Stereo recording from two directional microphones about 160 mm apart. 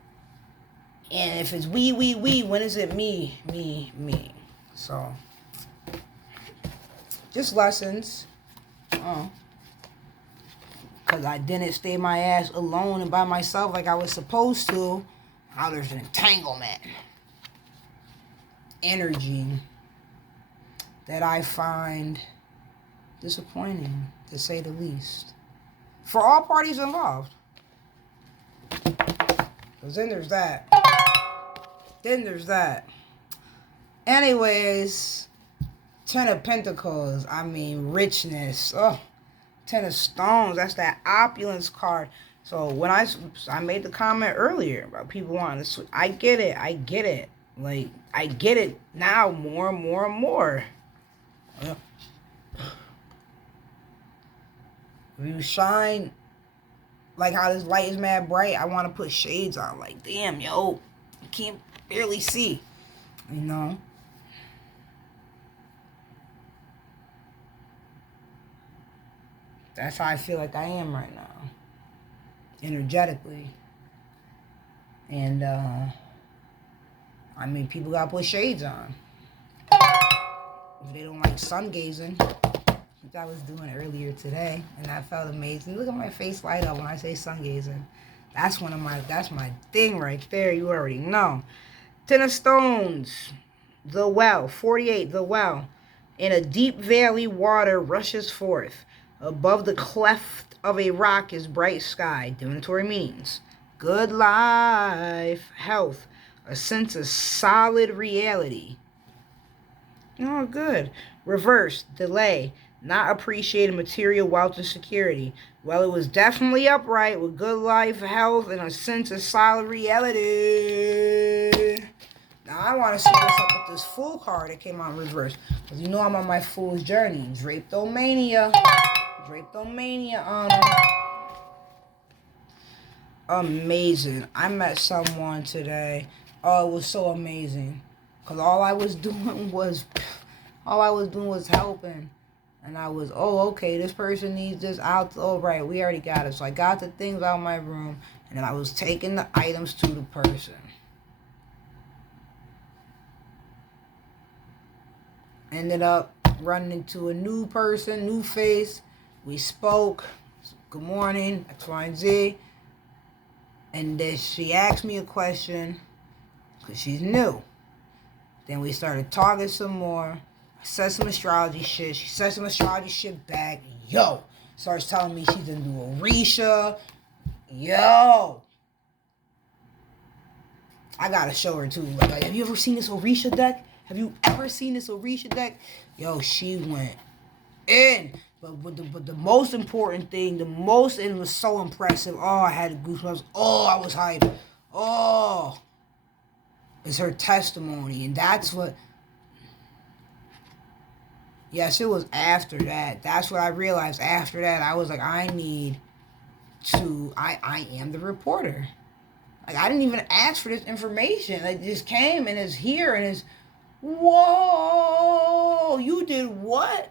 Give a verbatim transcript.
And if it's we, we, we, when is it me, me, me? So, just lessons. Uh, Because I didn't stay my ass alone and by myself like I was supposed to. Now there's an entanglement. Energy that I find disappointing, to say the least. For all parties involved. Because then there's that. Then there's that. Anyways, Ten of Pentacles. I mean, richness. Oh, Ten of Stones. That's that opulence card. So when I, I made the comment earlier about people wanting to switch. I get it. I get it. Like, I get it now more and more and more. Yeah. If you shine, like how this light is mad bright, I want to put shades on. Like, damn, yo, you can't barely see. You know? That's how I feel like I am right now. Energetically. And, uh, I mean, people gotta put shades on. If they don't like sun gazing, which I was doing earlier today, and that felt amazing. Look at my face light up when I say sun gazing. That's one of my, that's my thing right there. You already know. Ten of Stones. The well. forty-eight. The well. In a deep valley, water rushes forth. Above the cleft of a rock is bright sky. Divinatory meanings. Good life. Health. A sense of solid reality. Oh, good. Reverse. Delay. Not appreciated material wealth and security. Well, it was definitely upright with good life, health, and a sense of solid reality. Now, I want to see what's up with this Fool card that came out in reverse. Because you know I'm on my Fool's journey. Drapetomania. Drapetomania on it. Amazing. I met someone today. Oh, it was so amazing. Because all I was doing was... All I was doing was helping. And I was, oh, okay, this person needs this out. Oh, right, we already got it. So I got the things out of my room, and then I was taking the items to the person. Ended up running into a new person, new face. We spoke. Good morning, X, Y, and Z. And then she asked me a question, because she's new. Then we started talking some more. I said some astrology shit. She said some astrology shit back. Yo. Starts telling me she's into Orisha. Yo. I gotta show her too. Like, have you ever seen this Orisha deck? Have you ever seen this Orisha deck? Yo, she went in. But, but, the, but the most important thing, the most, and it was so impressive. Oh, I had goosebumps. Oh, I was hyped. Oh. It's her testimony. And that's what... Yes, it was after that. That's what I realized after that. I was like, I need to, I, I am the reporter. Like, I didn't even ask for this information. Like, it just came and it's here and it's, whoa, you did what?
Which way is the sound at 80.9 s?
25° left (ahead or behind).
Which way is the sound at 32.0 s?
25° left (ahead or behind).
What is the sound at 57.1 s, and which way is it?
A man's voice, 25° left (ahead or behind).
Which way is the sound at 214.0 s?
20° left (ahead or behind).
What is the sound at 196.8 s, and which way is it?
Speech, 20° left (ahead or behind).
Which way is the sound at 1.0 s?
15° left (ahead or behind).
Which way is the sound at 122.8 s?
25° left (ahead or behind).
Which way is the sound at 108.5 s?
10° left (ahead or behind).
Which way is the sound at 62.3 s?
20° left (ahead or behind).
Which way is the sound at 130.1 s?
30° left (ahead or behind).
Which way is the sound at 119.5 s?
15° left (ahead or behind).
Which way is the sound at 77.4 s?
20° left (ahead or behind).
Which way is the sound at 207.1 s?
20° left (ahead or behind).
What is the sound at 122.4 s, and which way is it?
Speech, 25° left (ahead or behind).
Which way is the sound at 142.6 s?
20° left (ahead or behind).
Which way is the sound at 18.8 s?
25° left (ahead or behind).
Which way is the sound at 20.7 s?
20° left (ahead or behind).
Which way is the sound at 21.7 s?
20° left (ahead or behind).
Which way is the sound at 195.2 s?
20° left (ahead or behind).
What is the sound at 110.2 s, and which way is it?
Speech, centre (ahead or behind).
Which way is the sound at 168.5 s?
20° left (ahead or behind).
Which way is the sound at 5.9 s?
10° right (ahead or behind).